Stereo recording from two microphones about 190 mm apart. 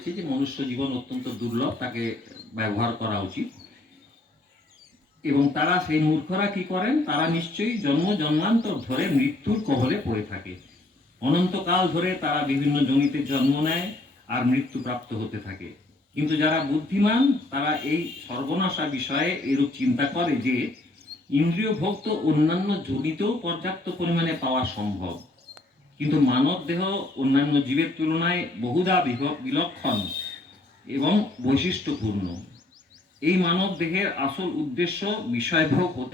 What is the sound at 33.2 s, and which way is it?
A man's voice, 60° right (ahead or behind).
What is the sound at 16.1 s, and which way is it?
A man's voice, 55° right (ahead or behind).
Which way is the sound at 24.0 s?
60° right (ahead or behind).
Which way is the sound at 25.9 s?
60° right (ahead or behind).